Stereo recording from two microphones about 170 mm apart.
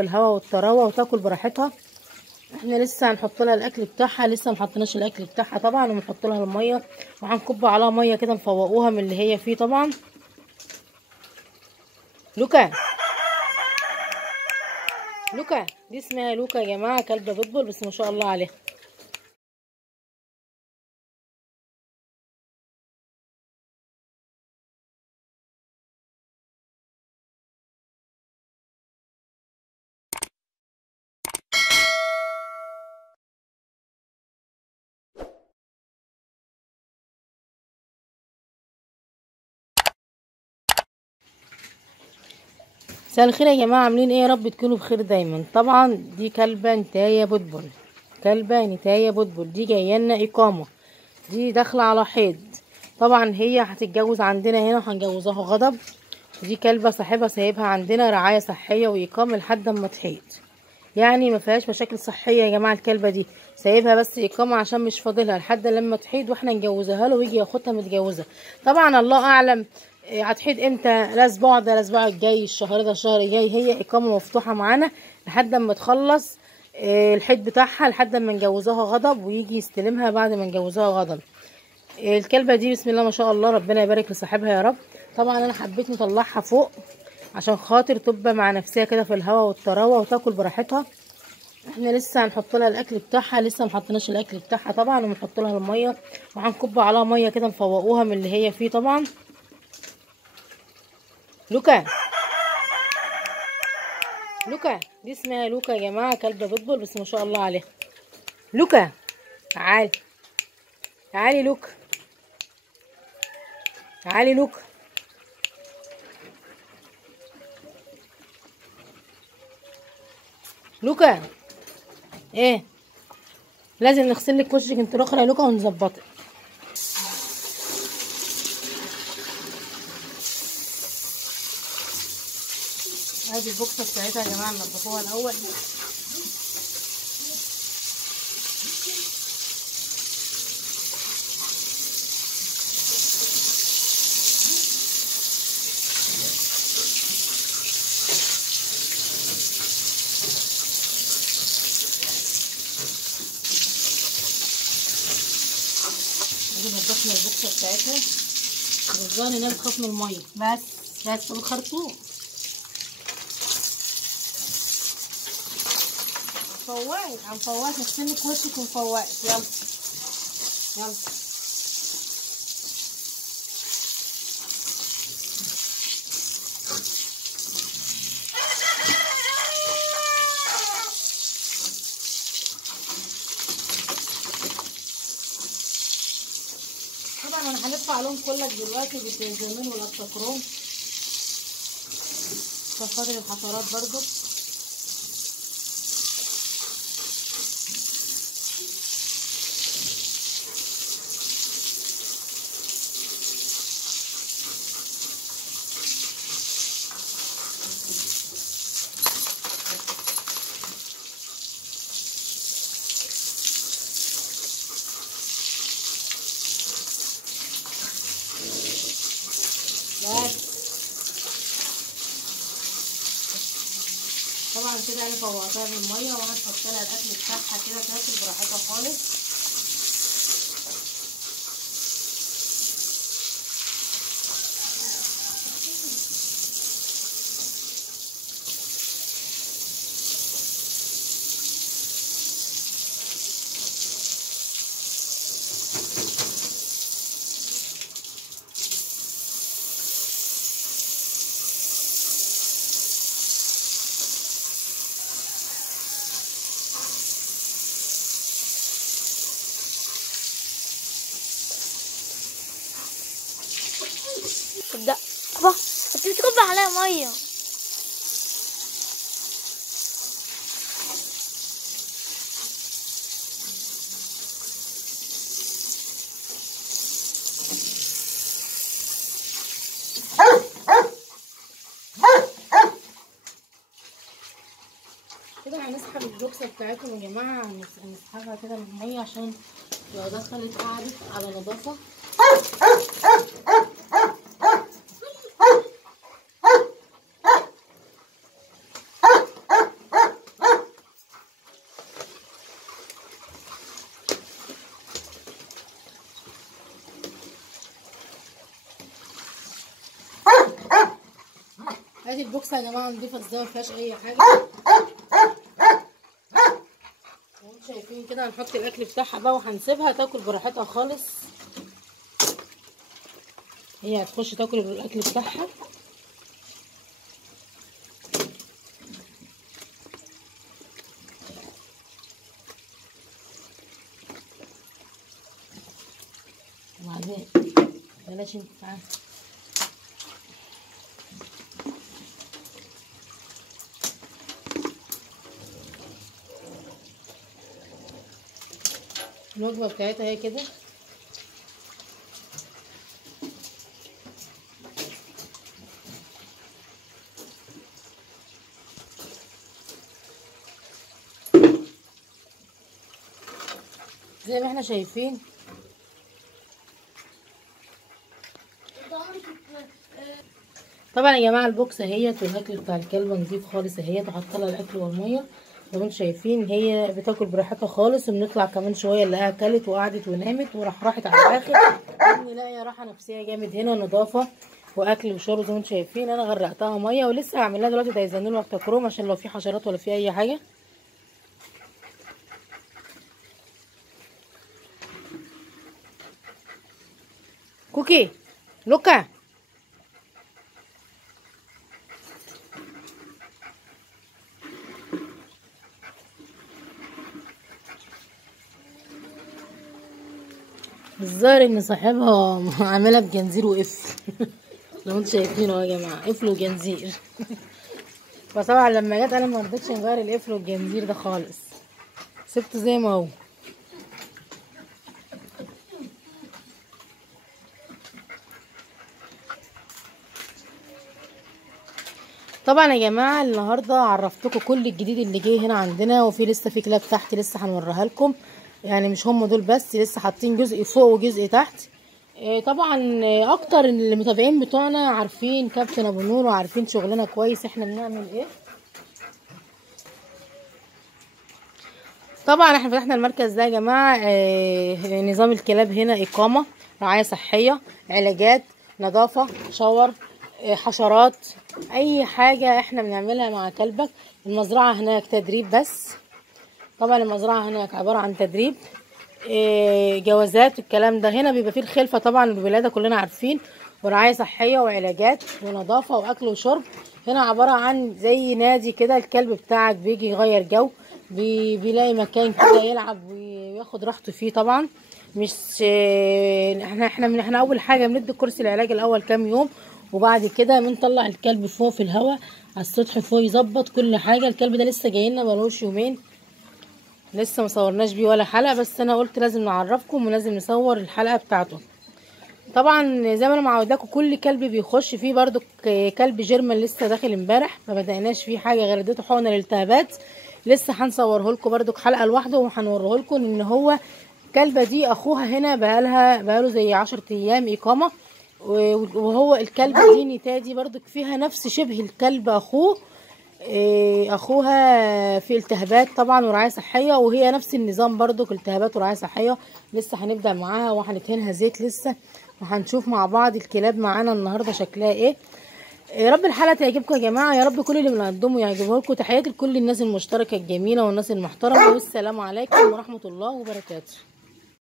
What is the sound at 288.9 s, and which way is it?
Speech, 5° left (ahead or behind).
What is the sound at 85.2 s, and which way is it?
A woman's voice, 25° right (ahead or behind).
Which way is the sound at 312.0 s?
20° right (ahead or behind).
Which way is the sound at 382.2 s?
25° right (ahead or behind).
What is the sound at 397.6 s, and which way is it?
Speech, 10° right (ahead or behind).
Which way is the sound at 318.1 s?
60° right (ahead or behind).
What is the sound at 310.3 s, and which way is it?
Dog, 10° left (ahead or behind).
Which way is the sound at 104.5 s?
5° right (ahead or behind).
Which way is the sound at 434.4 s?
25° right (ahead or behind).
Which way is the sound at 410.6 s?
10° right (ahead or behind).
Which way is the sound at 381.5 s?
65° right (ahead or behind).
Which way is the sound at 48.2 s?
10° right (ahead or behind).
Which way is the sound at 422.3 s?
5° right (ahead or behind).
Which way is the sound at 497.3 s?
Centre (ahead or behind).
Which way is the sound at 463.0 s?
30° right (ahead or behind).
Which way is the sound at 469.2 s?
5° left (ahead or behind).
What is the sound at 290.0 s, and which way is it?
Speech, 25° left (ahead or behind).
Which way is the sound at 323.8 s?
40° right (ahead or behind).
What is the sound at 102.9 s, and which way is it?
Crowing, 50° right (ahead or behind).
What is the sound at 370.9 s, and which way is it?
Speech, 5° right (ahead or behind).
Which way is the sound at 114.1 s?
10° right (ahead or behind).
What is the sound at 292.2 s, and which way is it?
Dog, centre (ahead or behind).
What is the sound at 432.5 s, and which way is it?
Speech, 5° right (ahead or behind).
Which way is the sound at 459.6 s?
35° right (ahead or behind).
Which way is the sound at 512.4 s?
20° right (ahead or behind).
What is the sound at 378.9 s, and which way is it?
Speech, 10° right (ahead or behind).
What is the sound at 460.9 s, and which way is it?
A woman's voice, 10° right (ahead or behind).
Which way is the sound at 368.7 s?
Centre (ahead or behind).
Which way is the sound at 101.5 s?
5° right (ahead or behind).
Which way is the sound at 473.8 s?
10° right (ahead or behind).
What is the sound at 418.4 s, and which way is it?
Speech, 5° right (ahead or behind).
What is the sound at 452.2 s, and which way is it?
A woman's voice, 5° right (ahead or behind).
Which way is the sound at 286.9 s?
45° right (ahead or behind).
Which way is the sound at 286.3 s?
65° right (ahead or behind).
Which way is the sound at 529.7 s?
25° right (ahead or behind).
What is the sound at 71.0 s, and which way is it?
Speech, 15° right (ahead or behind).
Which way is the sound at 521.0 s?
15° right (ahead or behind).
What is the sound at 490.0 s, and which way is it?
Speech, 20° right (ahead or behind).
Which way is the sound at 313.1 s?
40° right (ahead or behind).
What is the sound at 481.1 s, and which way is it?
Speech, 30° right (ahead or behind).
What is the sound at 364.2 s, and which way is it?
Speech, 20° right (ahead or behind).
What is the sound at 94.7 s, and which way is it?
Speech, 15° right (ahead or behind).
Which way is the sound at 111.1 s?
10° right (ahead or behind).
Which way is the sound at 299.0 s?
Centre (ahead or behind).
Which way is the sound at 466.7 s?
25° right (ahead or behind).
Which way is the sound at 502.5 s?
5° right (ahead or behind).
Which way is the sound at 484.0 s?
10° right (ahead or behind).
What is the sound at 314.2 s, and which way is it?
Speech, 15° right (ahead or behind).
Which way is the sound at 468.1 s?
10° right (ahead or behind).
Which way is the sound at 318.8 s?
35° right (ahead or behind).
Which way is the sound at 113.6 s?
30° right (ahead or behind).